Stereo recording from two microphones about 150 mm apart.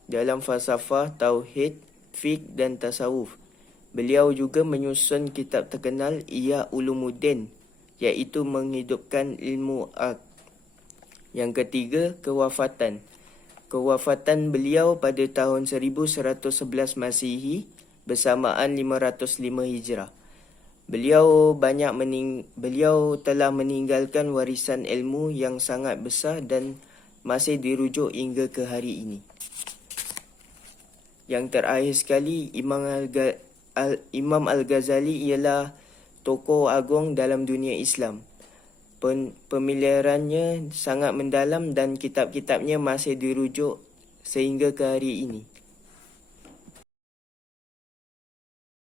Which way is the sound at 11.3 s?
5° right (ahead or behind).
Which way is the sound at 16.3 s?
5° right (ahead or behind).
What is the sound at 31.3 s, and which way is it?
Speech, 10° right (ahead or behind).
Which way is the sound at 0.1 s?
5° right (ahead or behind).